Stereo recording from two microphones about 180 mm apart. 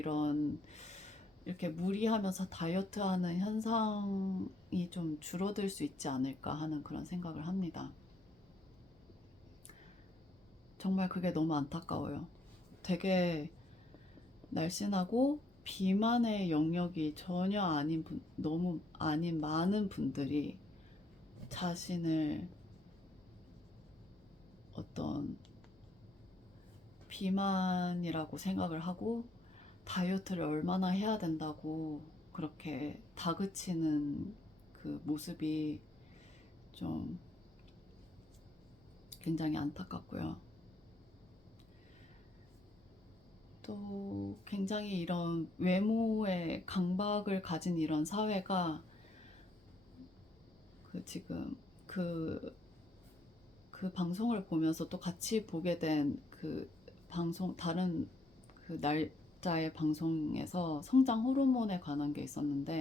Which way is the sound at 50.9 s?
40° left (ahead or behind).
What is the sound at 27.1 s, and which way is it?
Speech, 40° left (ahead or behind).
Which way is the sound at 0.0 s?
40° left (ahead or behind).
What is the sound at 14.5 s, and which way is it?
Speech, 35° left (ahead or behind).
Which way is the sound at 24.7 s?
40° left (ahead or behind).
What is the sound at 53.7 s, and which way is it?
Speech, 40° left (ahead or behind).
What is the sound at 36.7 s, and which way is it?
Speech, 40° left (ahead or behind).